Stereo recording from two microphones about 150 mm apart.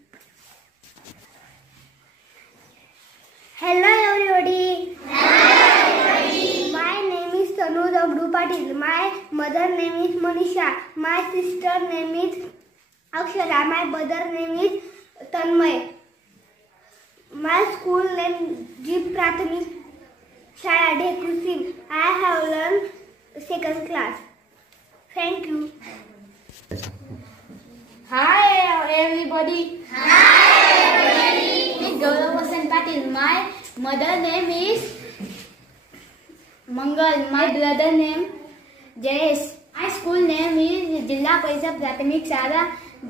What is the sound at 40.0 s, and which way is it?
A child's voice, 40° left (ahead or behind).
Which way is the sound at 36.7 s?
40° left (ahead or behind).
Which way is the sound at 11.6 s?
15° left (ahead or behind).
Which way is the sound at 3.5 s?
15° left (ahead or behind).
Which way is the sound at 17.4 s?
5° left (ahead or behind).